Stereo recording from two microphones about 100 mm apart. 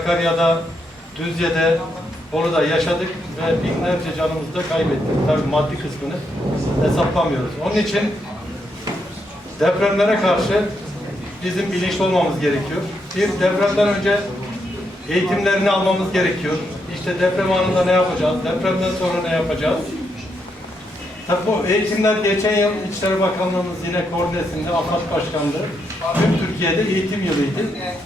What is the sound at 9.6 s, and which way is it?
A man's voice, 5° left (ahead or behind).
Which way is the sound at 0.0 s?
Centre (ahead or behind).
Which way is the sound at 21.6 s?
30° left (ahead or behind).